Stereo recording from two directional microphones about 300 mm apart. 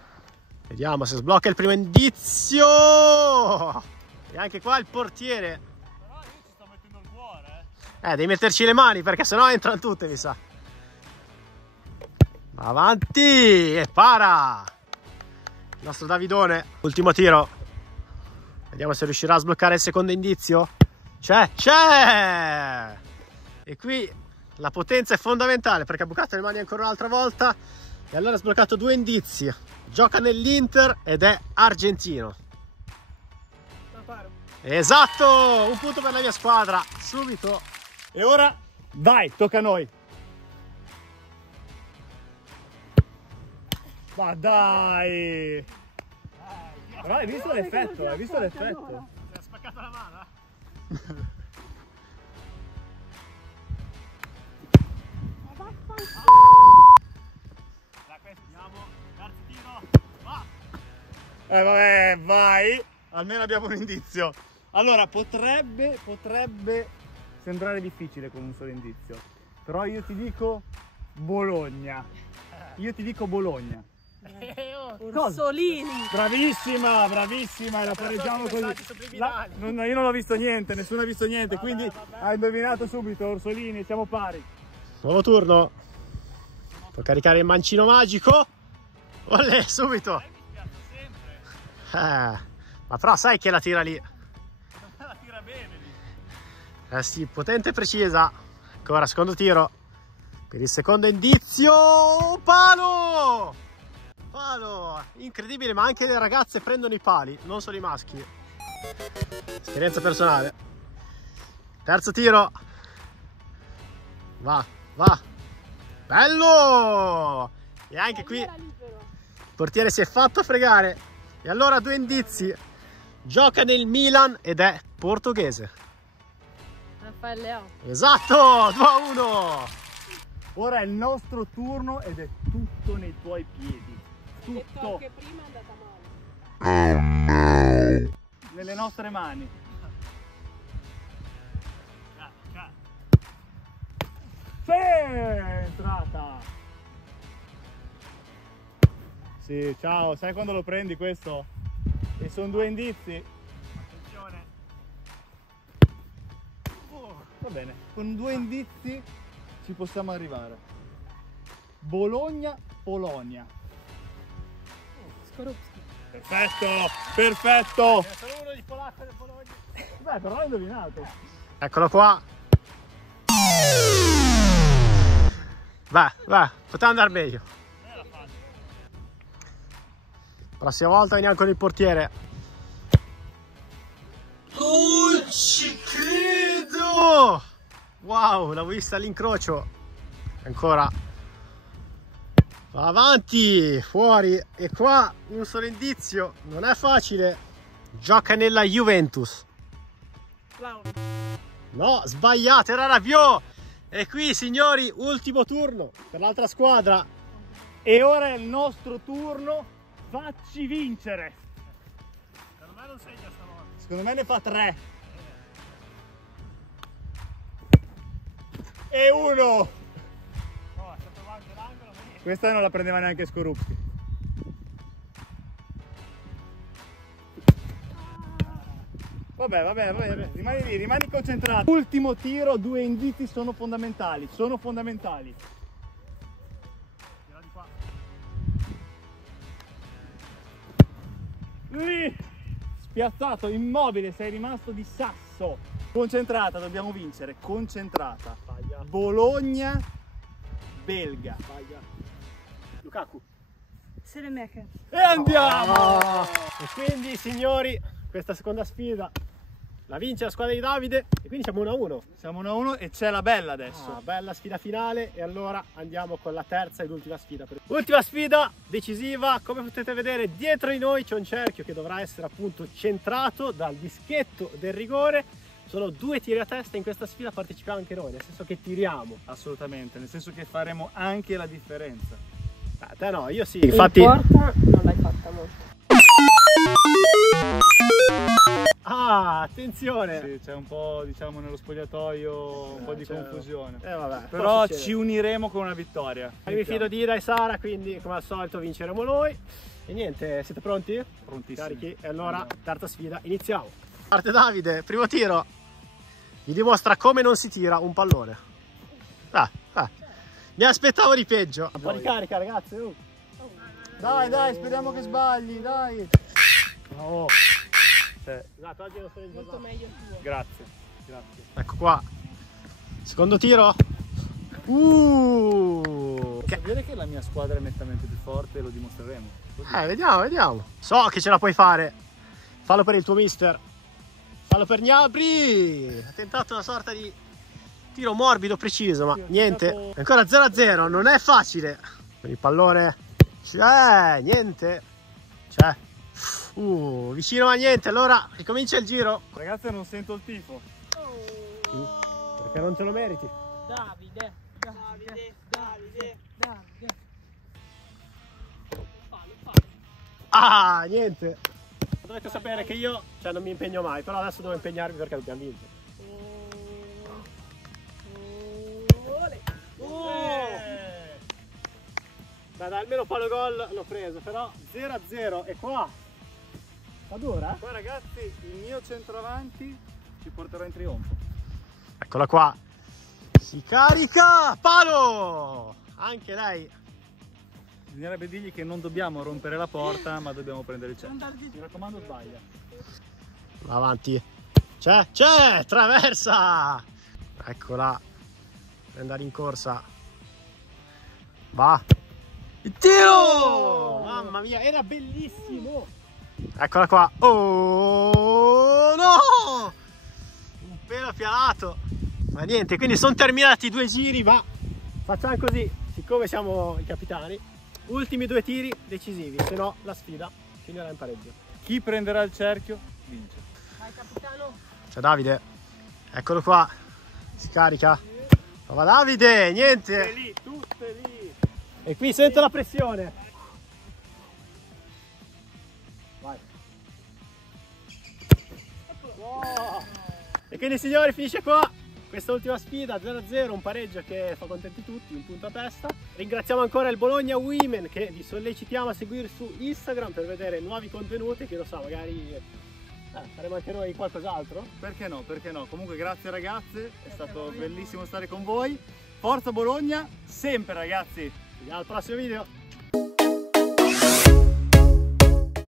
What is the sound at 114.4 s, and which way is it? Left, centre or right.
A man's voice, centre.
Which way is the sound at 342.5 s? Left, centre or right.
Centre.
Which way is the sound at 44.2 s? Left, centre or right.
Right.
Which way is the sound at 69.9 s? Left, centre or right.
Centre.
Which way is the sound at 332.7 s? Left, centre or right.
Centre.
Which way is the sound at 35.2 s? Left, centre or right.
Centre.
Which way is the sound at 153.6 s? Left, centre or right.
Centre.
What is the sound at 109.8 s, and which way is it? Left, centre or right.
Speech, centre.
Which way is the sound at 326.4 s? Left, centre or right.
Centre.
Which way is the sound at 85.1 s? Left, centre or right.
Right.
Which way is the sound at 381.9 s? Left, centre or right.
Centre.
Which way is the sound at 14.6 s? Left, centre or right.
Centre.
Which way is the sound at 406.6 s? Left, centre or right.
Centre.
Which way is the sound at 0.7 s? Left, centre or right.
Centre.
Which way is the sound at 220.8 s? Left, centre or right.
Centre.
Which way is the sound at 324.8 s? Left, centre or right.
Centre.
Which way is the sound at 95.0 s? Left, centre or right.
Centre.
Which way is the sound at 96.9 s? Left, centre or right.
Centre.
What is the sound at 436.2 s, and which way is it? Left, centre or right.
Speech, centre.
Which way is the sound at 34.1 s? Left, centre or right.
Centre.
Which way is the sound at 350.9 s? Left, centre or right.
Left.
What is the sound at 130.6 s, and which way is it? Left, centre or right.
Speech, centre.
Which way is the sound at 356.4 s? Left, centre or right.
Centre.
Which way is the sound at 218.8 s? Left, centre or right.
Right.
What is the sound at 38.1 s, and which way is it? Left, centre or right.
Speech, right.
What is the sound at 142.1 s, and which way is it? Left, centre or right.
Music, centre.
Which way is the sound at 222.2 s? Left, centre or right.
Right.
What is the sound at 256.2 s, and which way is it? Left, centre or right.
Speech, centre.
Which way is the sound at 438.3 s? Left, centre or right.
Centre.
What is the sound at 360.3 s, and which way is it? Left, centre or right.
Speech, centre.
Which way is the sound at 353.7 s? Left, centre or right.
Centre.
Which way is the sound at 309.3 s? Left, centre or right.
Centre.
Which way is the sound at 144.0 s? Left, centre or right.
Centre.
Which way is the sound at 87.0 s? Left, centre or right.
Right.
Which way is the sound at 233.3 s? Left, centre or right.
Centre.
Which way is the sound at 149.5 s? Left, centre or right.
Right.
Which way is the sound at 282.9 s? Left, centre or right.
Centre.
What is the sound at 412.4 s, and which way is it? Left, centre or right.
Speech, centre.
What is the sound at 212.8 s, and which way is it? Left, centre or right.
Speech, centre.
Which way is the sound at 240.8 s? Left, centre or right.
Centre.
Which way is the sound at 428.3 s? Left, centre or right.
Centre.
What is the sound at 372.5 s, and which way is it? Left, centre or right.
Speech, centre.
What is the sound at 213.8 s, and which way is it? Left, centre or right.
Speech, right.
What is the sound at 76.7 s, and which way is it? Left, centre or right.
Speech, left.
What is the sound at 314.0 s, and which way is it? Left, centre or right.
Speech, centre.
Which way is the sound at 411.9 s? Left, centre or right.
Centre.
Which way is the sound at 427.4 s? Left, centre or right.
Centre.